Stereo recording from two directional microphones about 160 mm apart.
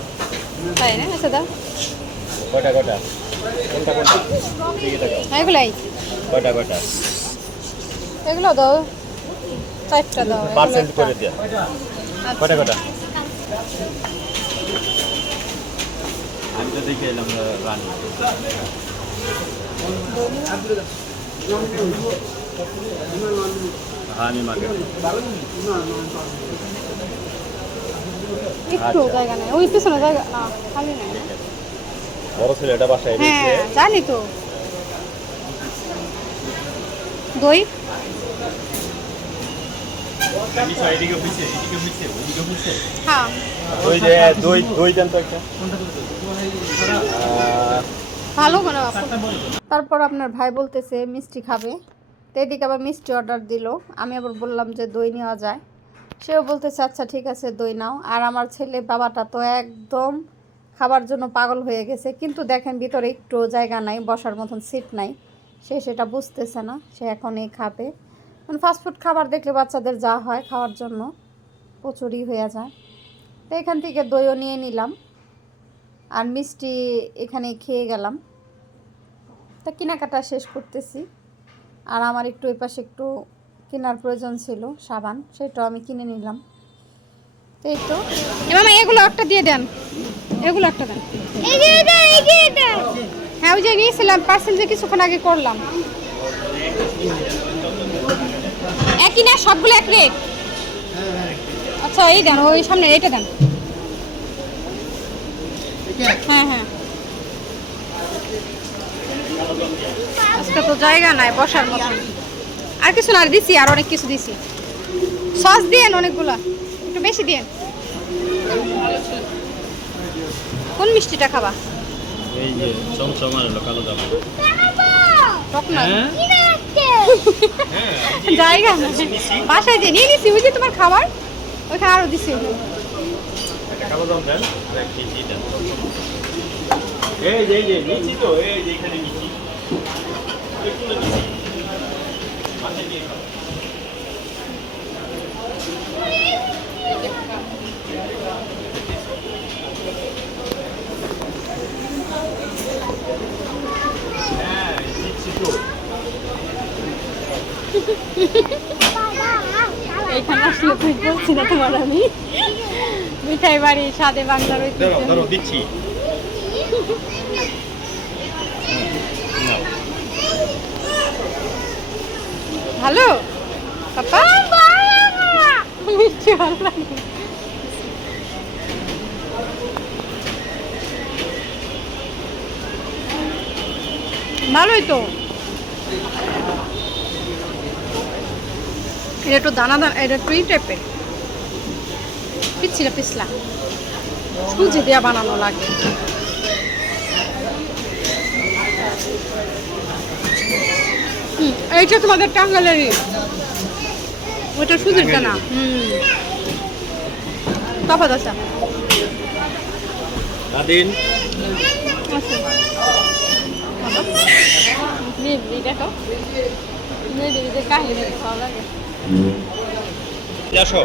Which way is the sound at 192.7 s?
25° left (ahead or behind).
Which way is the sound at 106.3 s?
30° left (ahead or behind).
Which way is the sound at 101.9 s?
40° left (ahead or behind).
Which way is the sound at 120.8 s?
15° left (ahead or behind).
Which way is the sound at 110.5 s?
10° left (ahead or behind).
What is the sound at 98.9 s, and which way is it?
A woman's voice, 35° left (ahead or behind).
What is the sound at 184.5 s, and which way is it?
Speech, 15° left (ahead or behind).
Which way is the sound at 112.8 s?
20° left (ahead or behind).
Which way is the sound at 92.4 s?
35° left (ahead or behind).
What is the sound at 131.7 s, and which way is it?
Speech, 5° left (ahead or behind).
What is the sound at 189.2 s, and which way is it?
Speech, 15° left (ahead or behind).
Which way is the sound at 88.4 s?
30° left (ahead or behind).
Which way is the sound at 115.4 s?
20° left (ahead or behind).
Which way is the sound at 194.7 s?
20° left (ahead or behind).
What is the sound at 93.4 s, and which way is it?
A woman's voice, 20° left (ahead or behind).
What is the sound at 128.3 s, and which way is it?
Speech, 5° left (ahead or behind).